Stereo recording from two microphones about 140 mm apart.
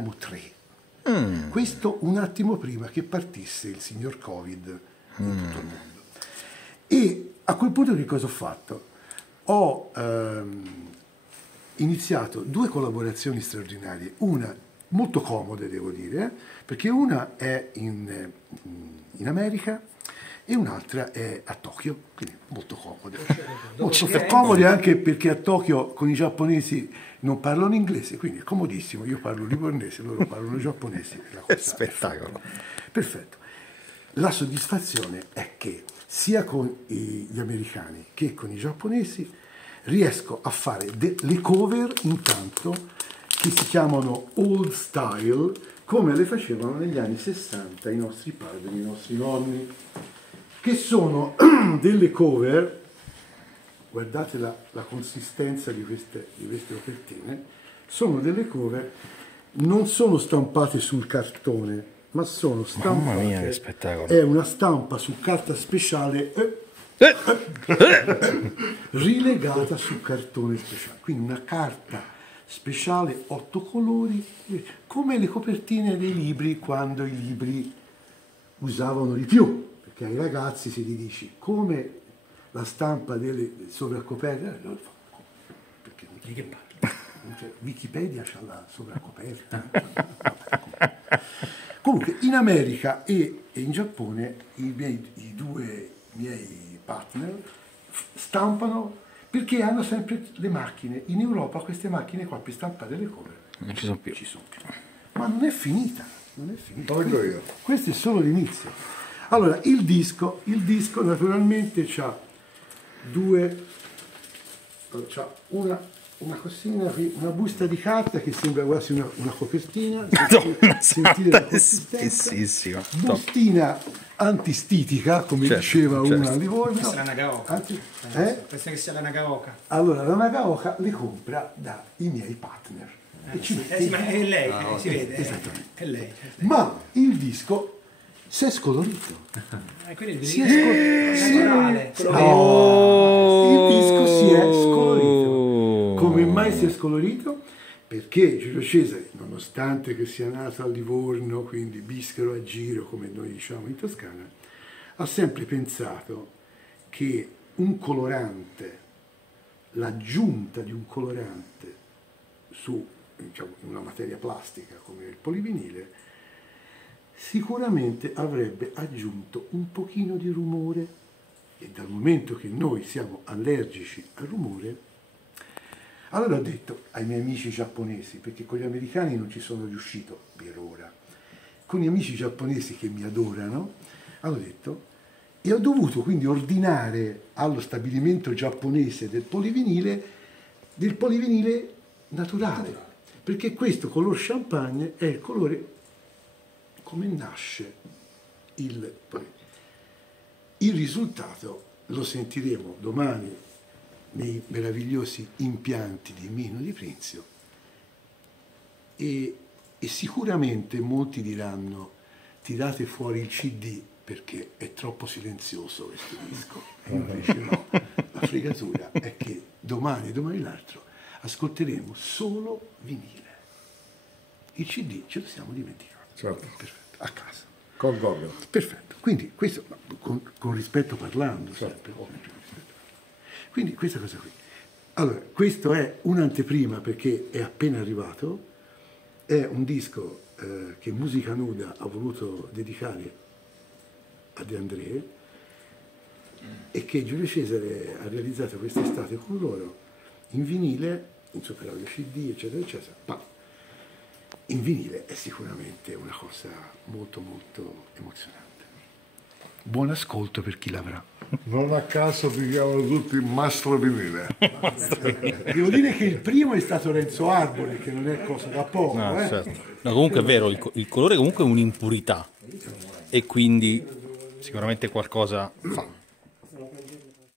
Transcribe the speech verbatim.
tre. Mm. Questo un attimo prima che partisse il signor Covid in mm. tutto il mondo. E a quel punto che cosa ho fatto? Ho ehm, iniziato due collaborazioni straordinarie, una molto comode devo dire, eh, perché una è in, in America e un'altra è a Tokyo, quindi molto comode. Molto comode anche perché a Tokyo con i giapponesi non parlano inglese, quindi è comodissimo, io parlo livornese, loro parlano giapponese. È spettacolo. Perfetto. La soddisfazione è che sia con gli americani che con i giapponesi riesco a fare delle cover intanto che si chiamano old style, come le facevano negli anni sessanta i nostri padri, i nostri nonni, che sono delle cover, guardate la, la consistenza di queste, di queste copertine, sono delle cover, non sono stampate sul cartone, ma sono stampate, mamma mia, che spettacolo, è una stampa su carta speciale eh, eh, eh, rilegata su cartone speciale, quindi una carta speciale otto colori, come le copertine dei libri quando i libri usavano di più, perché ai ragazzi se gli dici come la stampa delle sovraccoperte, non fa, perché di che parli? Wikipedia c'ha la sovraccoperta. Comunque in America e in Giappone i, miei, i due miei partner stampano perché hanno sempre le macchine. In Europa queste macchine qua per stampare le cover non ci sono più. Ci sono più. Ma non è finita. Non è finita. Questo, io. questo è solo l'inizio. Allora, il disco, il disco naturalmente c'ha due, c'ha una, una cosina qui, una busta di carta che sembra quasi una, una copertina. Madonna, sentite la consistenza. Bustina antistitica, come certo, diceva certo. una a Livorno. Questa è la Nagaoka. Anzi, eh? Pensa che sia la Nagaoka. Allora, la Nagaoka le compra dai miei partner. Eh, e ci sì, eh, sì, ma è lei, ah, si vede. Esattamente. È lei, è lei. Ma il disco si è scolorito. Eh, si è scolorito. Oh. Il disco si è scolorito. Come mai si è scolorito? Perché Giulio Cesare, nonostante che sia nato a Livorno, quindi bischero a giro, come noi diciamo in Toscana, ha sempre pensato che un colorante, l'aggiunta di un colorante su diciamo, una materia plastica come il polivinile, sicuramente avrebbe aggiunto un pochino di rumore, e dal momento che noi siamo allergici al rumore, allora ho detto ai miei amici giapponesi, perché con gli americani non ci sono riuscito per ora, con gli amici giapponesi che mi adorano, hanno detto, e ho dovuto quindi ordinare allo stabilimento giapponese del polivinile, del polivinile naturale, perché questo color champagne è il colore come nasce il polivinile. Il risultato lo sentiremo domani nei meravigliosi impianti di Mino di Prinzio e, e sicuramente molti diranno tirate fuori il C D perché è troppo silenzioso questo disco, e invece no, la fregatura è che domani e domani l'altro ascolteremo solo vinile, il C D ce lo siamo dimenticati, certo. Perfetto, a casa con Gogol, perfetto, quindi questo con, con rispetto parlando, certo. Sempre. Quindi questa cosa qui. Allora, questo è un'anteprima perché è appena arrivato, è un disco eh, che Musica Nuda ha voluto dedicare a De André e che Giulio Cesare ha realizzato quest'estate con loro in vinile, in Super-Audio C D, eccetera, eccetera. Ma in vinile è sicuramente una cosa molto, molto emozionante. Buon ascolto per chi l'avrà. Non a caso vi chiamano tutti Mastro Vinile. Devo dire che il primo è stato Renzo Arbore, che non è cosa da poco. No, eh. certo. No, comunque è vero, il, il colore comunque è un'impurità e quindi sicuramente qualcosa fa.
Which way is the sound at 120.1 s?
20° left (ahead or behind).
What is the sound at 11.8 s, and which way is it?
Speech, 15° left (ahead or behind).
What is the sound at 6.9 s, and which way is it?
Speech, 10° left (ahead or behind).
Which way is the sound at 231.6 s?
90° right.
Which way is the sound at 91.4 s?
25° left (ahead or behind).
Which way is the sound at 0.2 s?
Centre (ahead or behind).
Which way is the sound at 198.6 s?
5° left (ahead or behind).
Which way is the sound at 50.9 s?
Centre (ahead or behind).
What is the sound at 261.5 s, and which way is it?
Speech, 75° right (ahead or behind).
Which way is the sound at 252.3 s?
Centre (ahead or behind).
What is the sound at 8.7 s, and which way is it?
Speech, 5° right (ahead or behind).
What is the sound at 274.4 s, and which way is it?
A man's voice, 5° left (ahead or behind).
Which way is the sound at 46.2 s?
15° left (ahead or behind).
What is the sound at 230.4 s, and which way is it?
Speech, 15° right (ahead or behind).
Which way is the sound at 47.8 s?
20° left (ahead or behind).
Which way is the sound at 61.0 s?
30° left (ahead or behind).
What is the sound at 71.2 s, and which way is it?
Speech, 15° left (ahead or behind).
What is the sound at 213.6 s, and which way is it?
Speech, 5° left (ahead or behind).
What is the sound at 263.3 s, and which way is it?
A man's voice, centre (ahead or behind).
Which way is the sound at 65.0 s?
50° left (ahead or behind).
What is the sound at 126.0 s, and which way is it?
A man's voice, 15° left (ahead or behind).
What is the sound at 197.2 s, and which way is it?
Speech, 5° left (ahead or behind).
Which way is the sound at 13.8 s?
15° left (ahead or behind).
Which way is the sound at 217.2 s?
5° left (ahead or behind).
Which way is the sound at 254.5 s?
10° right (ahead or behind).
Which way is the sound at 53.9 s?
25° left (ahead or behind).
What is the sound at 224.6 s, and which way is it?
Speech, 10° left (ahead or behind).